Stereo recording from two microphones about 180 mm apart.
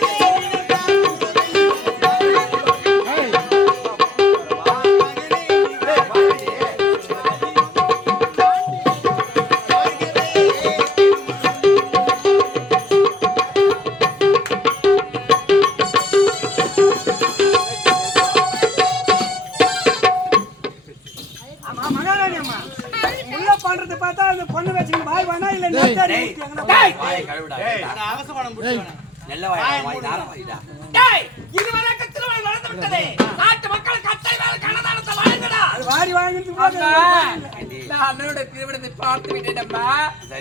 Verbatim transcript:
திருமணத்தை பார்த்து விட்டேன்.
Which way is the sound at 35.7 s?
20° right (ahead or behind).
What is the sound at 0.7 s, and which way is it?
Music, 5° right (ahead or behind).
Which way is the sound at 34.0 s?
25° left (ahead or behind).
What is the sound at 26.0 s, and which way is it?
A man's voice, 10° right (ahead or behind).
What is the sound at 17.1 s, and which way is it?
Music, 10° right (ahead or behind).